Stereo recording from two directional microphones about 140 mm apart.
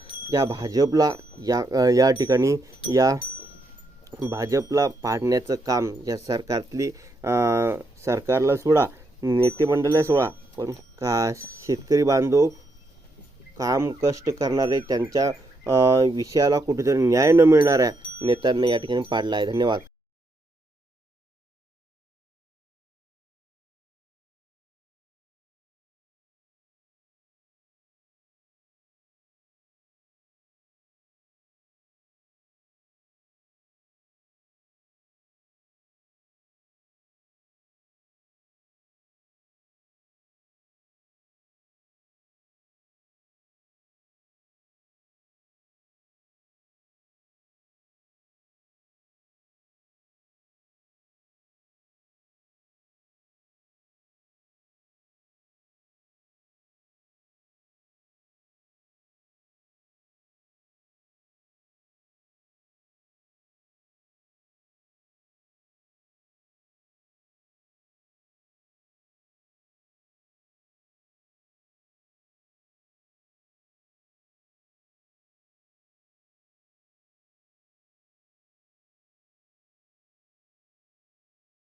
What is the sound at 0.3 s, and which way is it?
Speech, 25° right (ahead or behind).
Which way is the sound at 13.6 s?
20° right (ahead or behind).